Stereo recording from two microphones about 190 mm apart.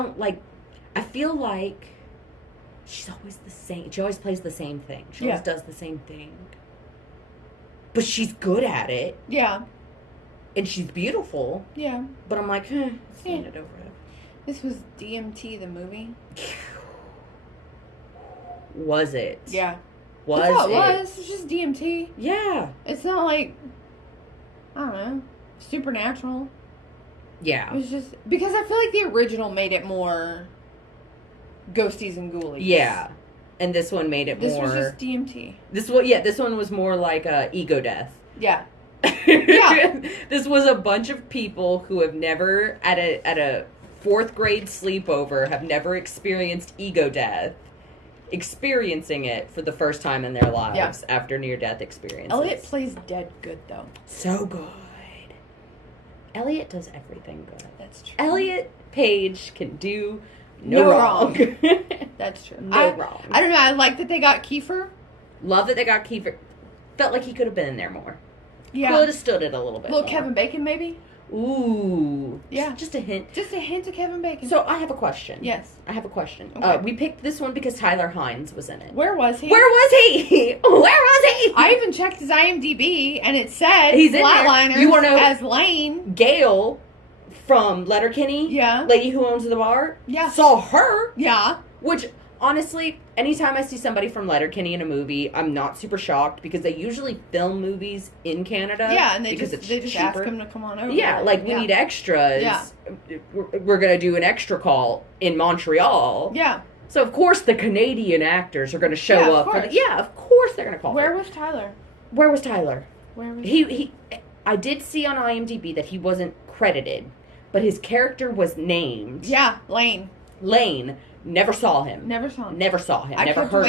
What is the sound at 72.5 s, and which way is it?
A woman's voice, 35° left (ahead or behind).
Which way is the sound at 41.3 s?
35° left (ahead or behind).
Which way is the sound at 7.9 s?
40° left (ahead or behind).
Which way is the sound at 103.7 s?
40° left (ahead or behind).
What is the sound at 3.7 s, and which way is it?
A woman's voice, 40° left (ahead or behind).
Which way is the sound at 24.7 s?
30° left (ahead or behind).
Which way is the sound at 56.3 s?
35° left (ahead or behind).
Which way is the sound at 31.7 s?
30° left (ahead or behind).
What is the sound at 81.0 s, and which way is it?
A woman's voice, 30° left (ahead or behind).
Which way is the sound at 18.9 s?
35° left (ahead or behind).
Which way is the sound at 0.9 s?
40° left (ahead or behind).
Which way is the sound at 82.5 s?
30° left (ahead or behind).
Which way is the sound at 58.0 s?
30° left (ahead or behind).